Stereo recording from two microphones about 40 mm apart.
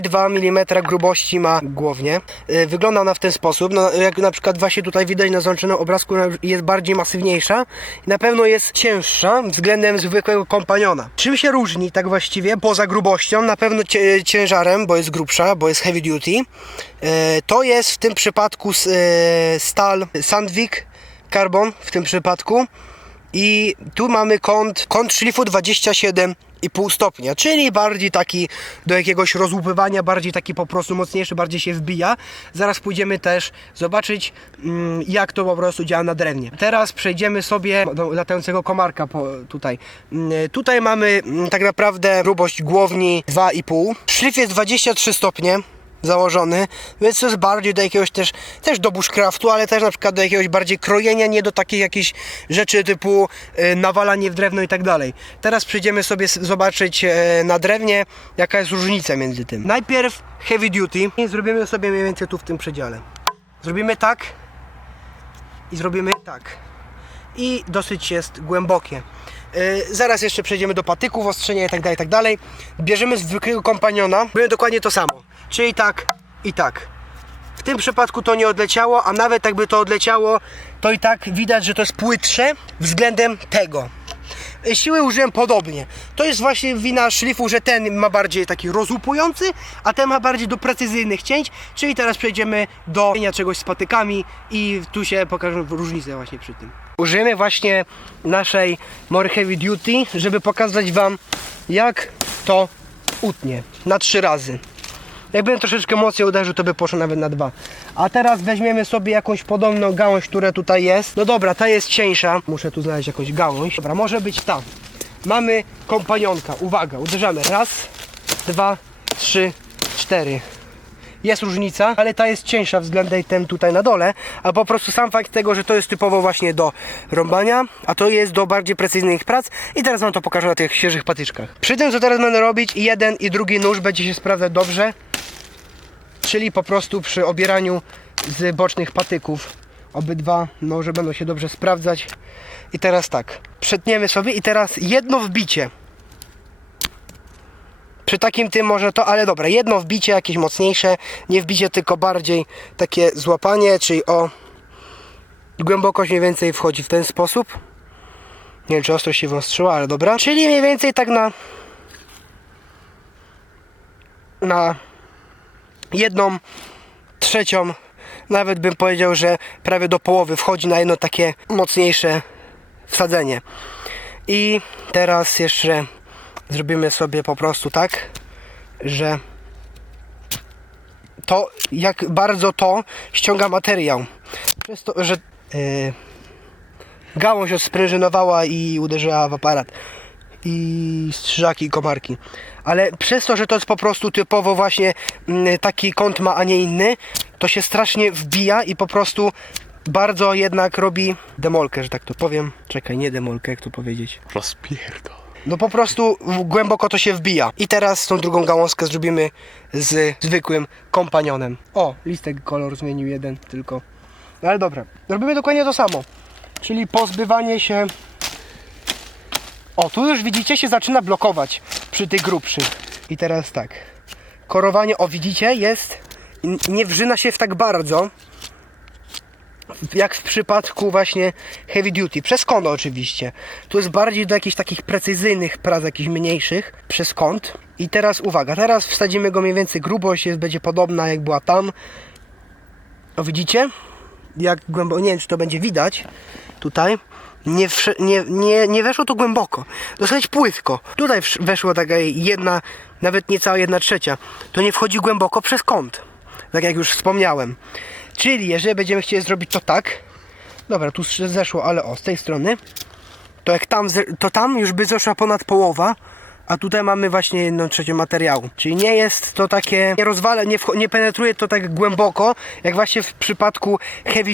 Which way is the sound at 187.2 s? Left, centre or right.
Left.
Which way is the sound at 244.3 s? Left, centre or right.
Right.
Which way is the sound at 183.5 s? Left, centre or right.
Left.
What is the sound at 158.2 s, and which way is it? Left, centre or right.
Speech, left.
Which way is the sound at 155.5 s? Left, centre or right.
Left.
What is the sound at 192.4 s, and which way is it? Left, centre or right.
A man's voice, left.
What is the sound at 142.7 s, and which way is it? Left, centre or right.
Speech, centre.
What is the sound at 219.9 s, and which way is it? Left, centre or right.
Speech, right.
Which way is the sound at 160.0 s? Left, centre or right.
Left.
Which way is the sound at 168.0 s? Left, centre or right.
Left.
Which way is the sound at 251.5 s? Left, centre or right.
Left.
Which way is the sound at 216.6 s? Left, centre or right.
Right.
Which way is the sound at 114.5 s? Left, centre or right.
Left.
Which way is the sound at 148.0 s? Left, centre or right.
Left.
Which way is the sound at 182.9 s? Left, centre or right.
Left.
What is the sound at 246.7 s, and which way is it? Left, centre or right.
Speech, left.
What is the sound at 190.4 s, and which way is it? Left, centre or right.
Speech, left.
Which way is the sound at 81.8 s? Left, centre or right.
Centre.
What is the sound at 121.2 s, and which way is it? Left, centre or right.
Speech, centre.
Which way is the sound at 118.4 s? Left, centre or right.
Left.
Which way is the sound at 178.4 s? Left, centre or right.
Left.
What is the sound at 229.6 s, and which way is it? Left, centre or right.
Speech, right.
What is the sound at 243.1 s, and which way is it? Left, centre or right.
Speech, right.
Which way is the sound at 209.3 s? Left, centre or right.
Centre.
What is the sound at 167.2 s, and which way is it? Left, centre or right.
Speech, left.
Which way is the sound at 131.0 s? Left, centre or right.
Centre.